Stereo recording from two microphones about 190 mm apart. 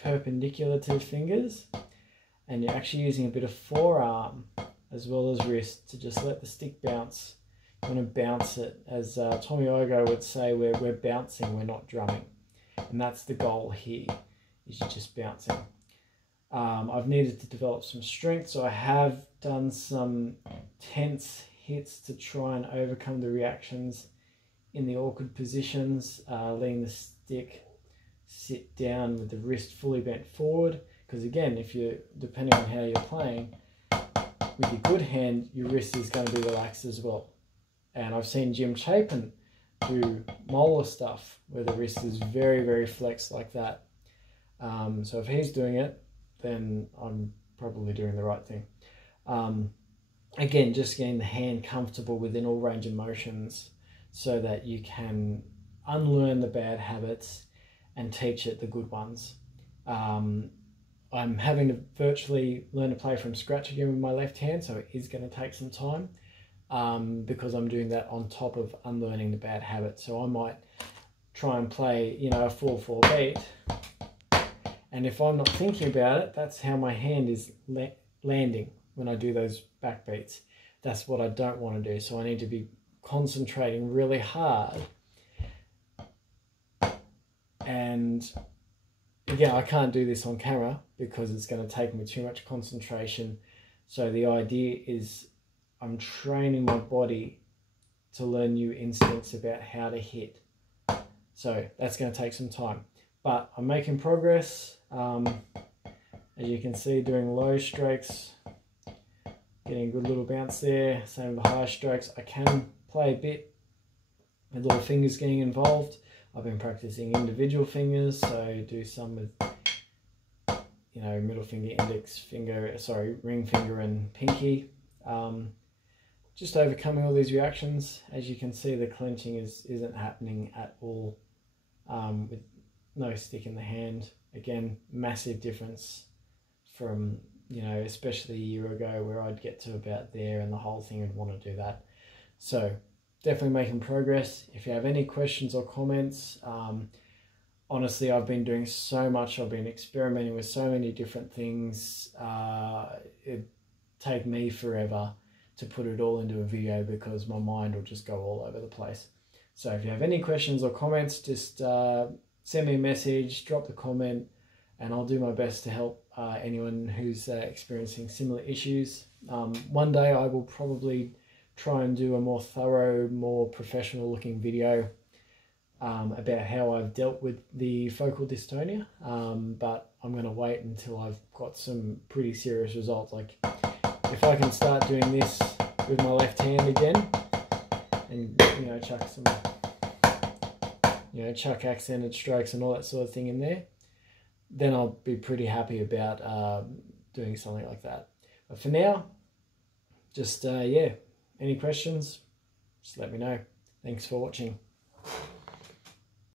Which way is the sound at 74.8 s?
30° right (ahead or behind).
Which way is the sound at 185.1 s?
5° left (ahead or behind).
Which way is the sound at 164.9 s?
30° right (ahead or behind).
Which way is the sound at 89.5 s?
30° right (ahead or behind).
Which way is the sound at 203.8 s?
30° right (ahead or behind).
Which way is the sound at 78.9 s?
35° right (ahead or behind).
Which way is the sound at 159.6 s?
30° right (ahead or behind).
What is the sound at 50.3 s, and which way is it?
Speech, 30° right (ahead or behind).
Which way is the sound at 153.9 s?
30° right (ahead or behind).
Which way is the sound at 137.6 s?
30° right (ahead or behind).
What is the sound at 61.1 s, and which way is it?
Speech, 35° right (ahead or behind).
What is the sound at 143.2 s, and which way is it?
Speech, 30° right (ahead or behind).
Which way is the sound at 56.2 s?
30° right (ahead or behind).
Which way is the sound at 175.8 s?
30° right (ahead or behind).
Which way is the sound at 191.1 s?
30° right (ahead or behind).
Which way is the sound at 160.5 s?
30° right (ahead or behind).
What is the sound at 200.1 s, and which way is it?
Speech, 30° right (ahead or behind).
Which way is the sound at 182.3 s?
25° right (ahead or behind).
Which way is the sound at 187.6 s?
5° left (ahead or behind).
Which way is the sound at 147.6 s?
30° right (ahead or behind).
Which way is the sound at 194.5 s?
30° right (ahead or behind).